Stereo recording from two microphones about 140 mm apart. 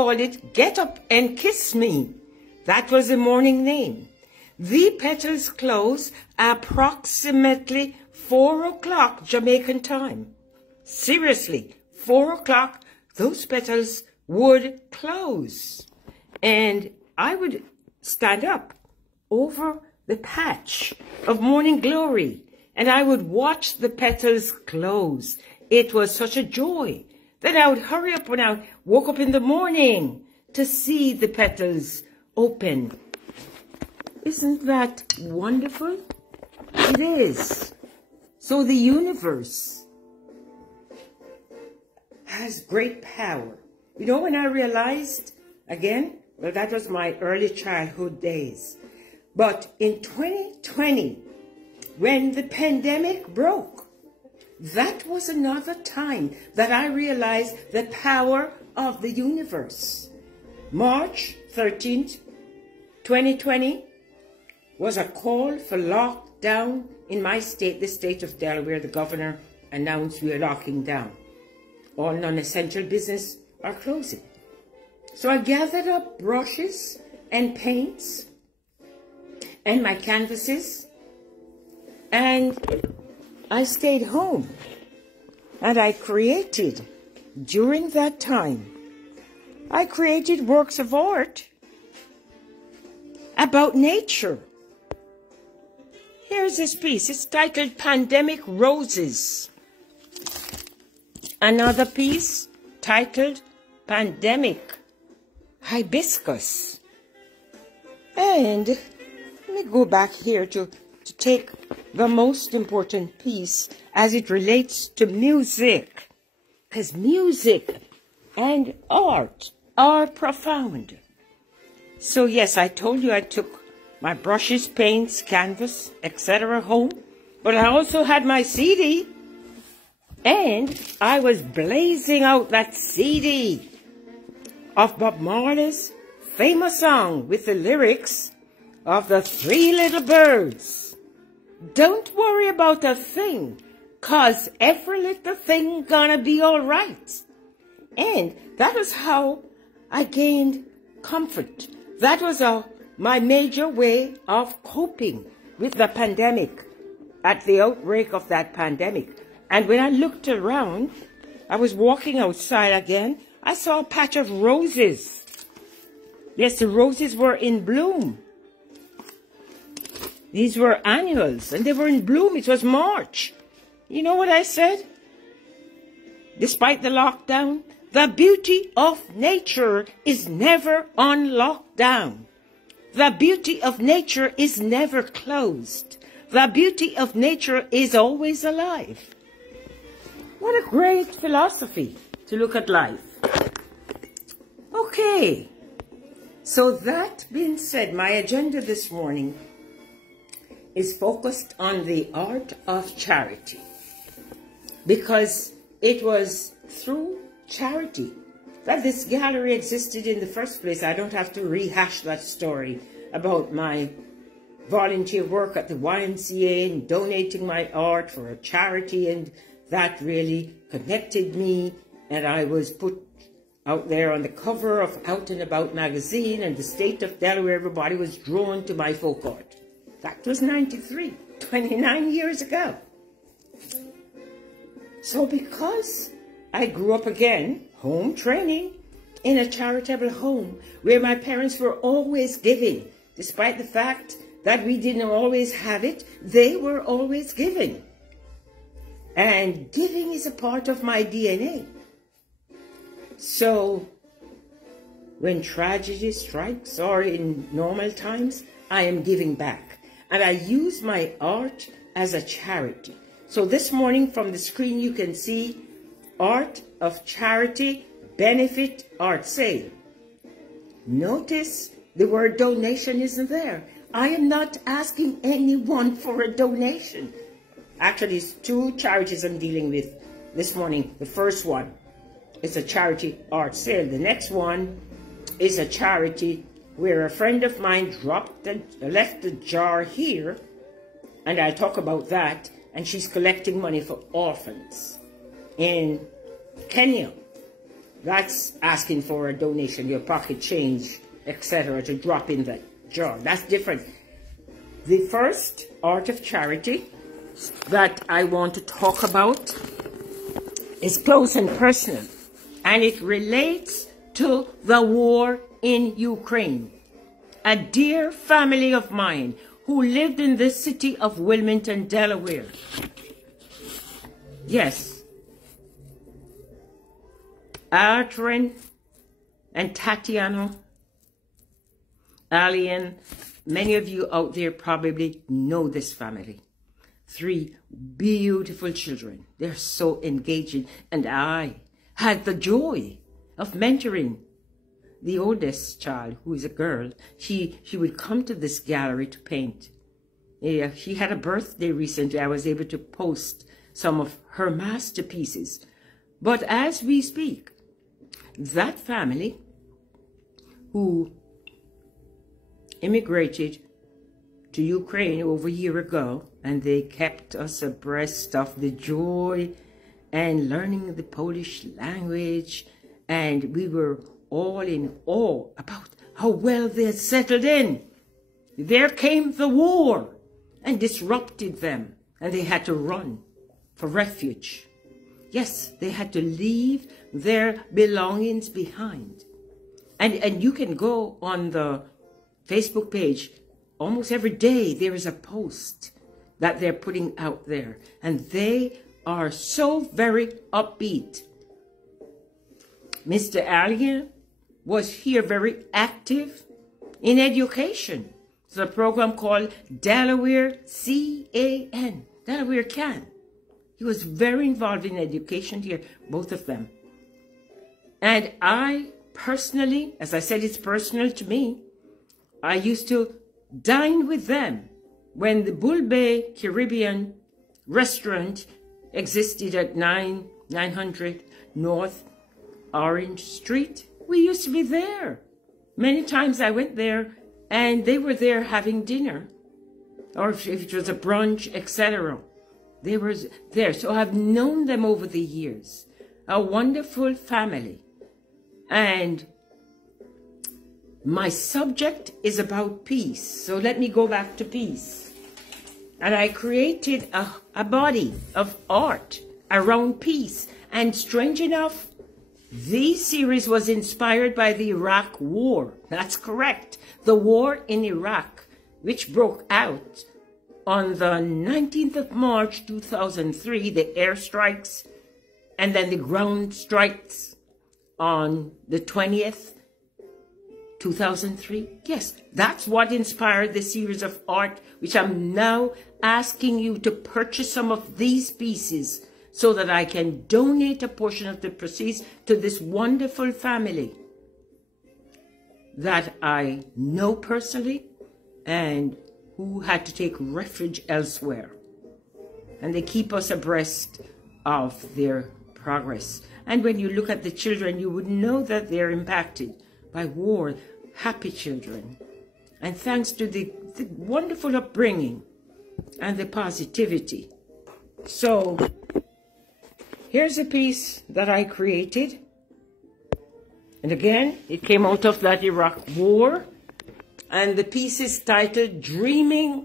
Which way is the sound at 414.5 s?
Centre (ahead or behind).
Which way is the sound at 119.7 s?
25° right (ahead or behind).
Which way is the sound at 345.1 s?
Centre (ahead or behind).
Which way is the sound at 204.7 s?
30° right (ahead or behind).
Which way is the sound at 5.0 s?
15° left (ahead or behind).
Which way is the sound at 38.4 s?
20° right (ahead or behind).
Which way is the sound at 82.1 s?
20° right (ahead or behind).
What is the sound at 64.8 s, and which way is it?
Speech, 20° right (ahead or behind).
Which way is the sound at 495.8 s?
Centre (ahead or behind).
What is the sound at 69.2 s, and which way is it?
A woman's voice, 20° right (ahead or behind).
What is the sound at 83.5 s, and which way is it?
A woman's voice, 25° right (ahead or behind).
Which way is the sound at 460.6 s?
5° right (ahead or behind).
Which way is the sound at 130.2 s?
10° right (ahead or behind).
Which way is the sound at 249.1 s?
25° right (ahead or behind).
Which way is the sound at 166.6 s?
15° left (ahead or behind).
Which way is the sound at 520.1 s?
25° left (ahead or behind).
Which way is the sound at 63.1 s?
25° right (ahead or behind).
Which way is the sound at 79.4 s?
20° right (ahead or behind).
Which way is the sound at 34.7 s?
Centre (ahead or behind).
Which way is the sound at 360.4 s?
5° right (ahead or behind).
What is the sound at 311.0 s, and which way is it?
A woman's voice, 20° right (ahead or behind).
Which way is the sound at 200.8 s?
20° right (ahead or behind).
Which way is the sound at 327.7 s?
Centre (ahead or behind).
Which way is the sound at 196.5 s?
25° right (ahead or behind).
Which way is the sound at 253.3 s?
25° right (ahead or behind).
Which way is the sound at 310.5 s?
40° right (ahead or behind).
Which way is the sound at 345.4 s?
Centre (ahead or behind).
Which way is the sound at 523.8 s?
20° left (ahead or behind).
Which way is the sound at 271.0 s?
25° right (ahead or behind).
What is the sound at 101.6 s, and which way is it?
Speech, 15° right (ahead or behind).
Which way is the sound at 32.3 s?
5° left (ahead or behind).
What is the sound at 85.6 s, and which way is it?
A woman's voice, 20° right (ahead or behind).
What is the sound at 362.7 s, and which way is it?
Speech, centre (ahead or behind).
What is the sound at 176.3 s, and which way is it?
A woman's voice, 5° left (ahead or behind).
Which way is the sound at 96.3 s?
10° left (ahead or behind).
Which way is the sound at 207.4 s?
25° right (ahead or behind).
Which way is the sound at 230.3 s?
25° right (ahead or behind).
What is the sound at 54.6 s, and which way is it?
Speech, 20° right (ahead or behind).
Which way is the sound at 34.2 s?
15° right (ahead or behind).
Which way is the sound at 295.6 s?
20° right (ahead or behind).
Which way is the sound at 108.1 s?
25° right (ahead or behind).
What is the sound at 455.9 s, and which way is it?
A woman's voice, 5° right (ahead or behind).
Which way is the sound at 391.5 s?
Centre (ahead or behind).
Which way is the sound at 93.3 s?
5° left (ahead or behind).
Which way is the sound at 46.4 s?
20° right (ahead or behind).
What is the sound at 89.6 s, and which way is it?
A woman's voice, 25° right (ahead or behind).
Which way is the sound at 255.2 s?
25° right (ahead or behind).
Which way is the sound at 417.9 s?
Centre (ahead or behind).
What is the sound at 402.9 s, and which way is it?
Speech, centre (ahead or behind).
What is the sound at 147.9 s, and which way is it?
A woman's voice, 20° left (ahead or behind).